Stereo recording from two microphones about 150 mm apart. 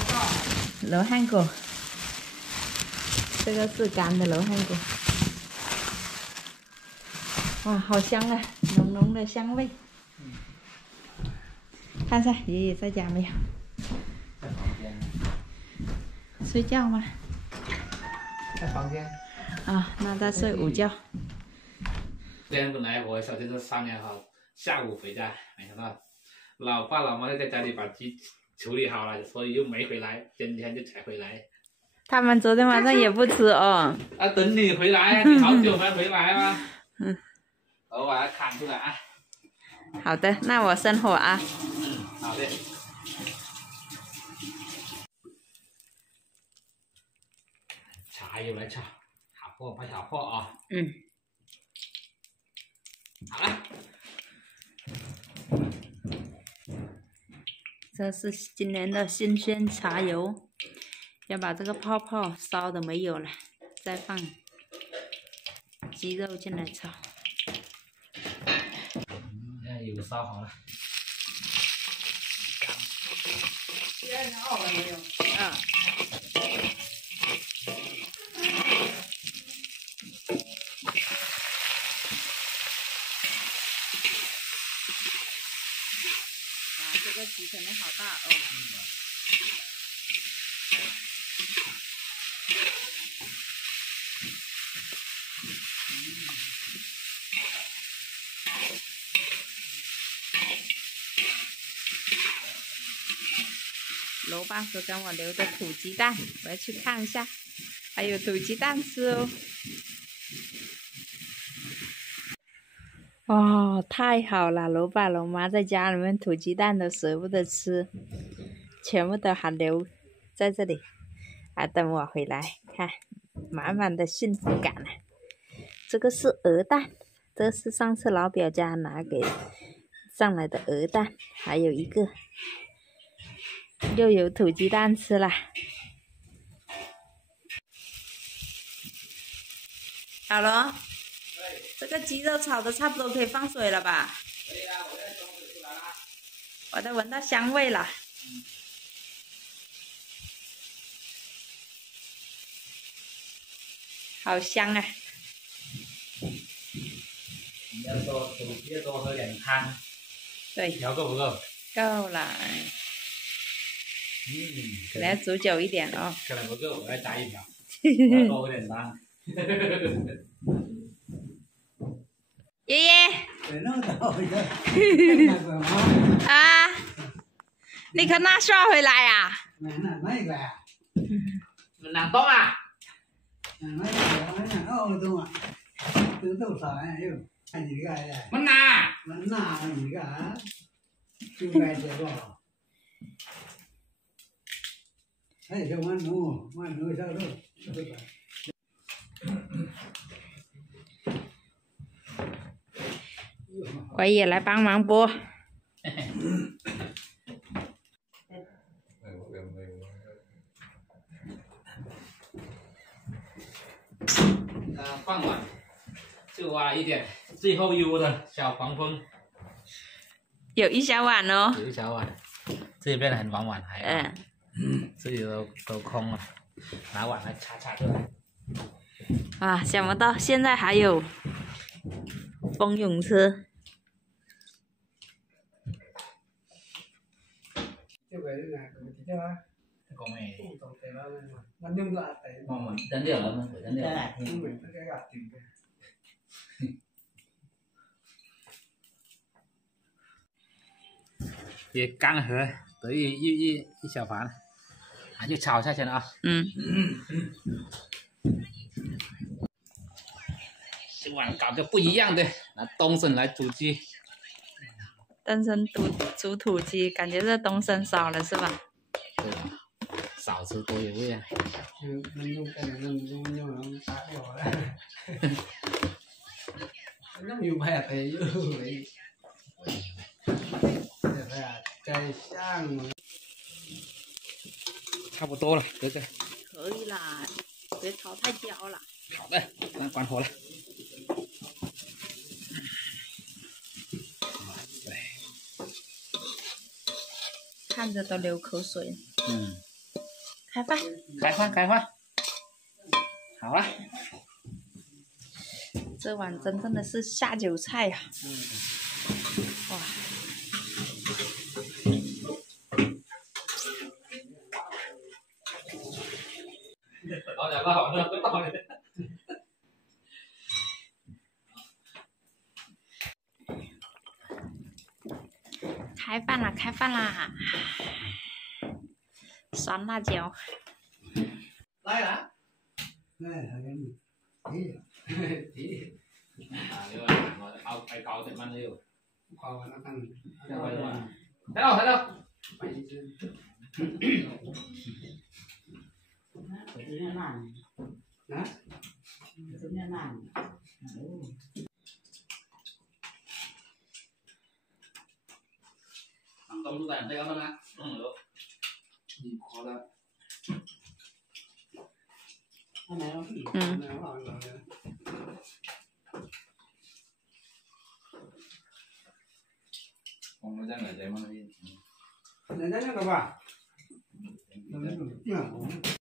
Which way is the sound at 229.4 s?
Centre (ahead or behind).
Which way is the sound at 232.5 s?
Centre (ahead or behind).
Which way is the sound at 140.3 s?
15° right (ahead or behind).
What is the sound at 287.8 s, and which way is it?
Stir, 15° right (ahead or behind).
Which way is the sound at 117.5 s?
5° right (ahead or behind).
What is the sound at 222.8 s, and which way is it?
Speech, 10° left (ahead or behind).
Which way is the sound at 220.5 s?
Centre (ahead or behind).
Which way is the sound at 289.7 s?
55° left (ahead or behind).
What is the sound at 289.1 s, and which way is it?
Speech, 70° left (ahead or behind).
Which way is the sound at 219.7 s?
Centre (ahead or behind).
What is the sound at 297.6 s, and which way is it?
Stir, 5° right (ahead or behind).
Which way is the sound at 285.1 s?
50° left (ahead or behind).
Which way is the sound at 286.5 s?
20° right (ahead or behind).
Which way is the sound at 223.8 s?
Centre (ahead or behind).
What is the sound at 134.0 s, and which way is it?
Speech, 10° right (ahead or behind).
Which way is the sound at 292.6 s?
90° left.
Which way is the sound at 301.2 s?
60° left (ahead or behind).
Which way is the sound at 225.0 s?
10° left (ahead or behind).